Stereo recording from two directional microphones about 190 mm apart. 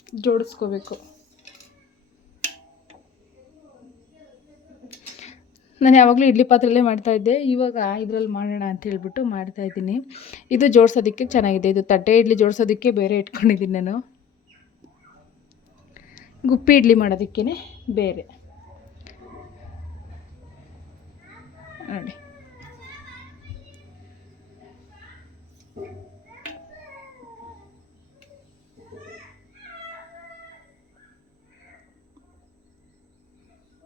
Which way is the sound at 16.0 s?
45° left (ahead or behind).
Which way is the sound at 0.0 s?
55° left (ahead or behind).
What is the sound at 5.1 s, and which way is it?
A woman's voice, 35° left (ahead or behind).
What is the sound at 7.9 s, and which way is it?
A woman's voice, 55° left (ahead or behind).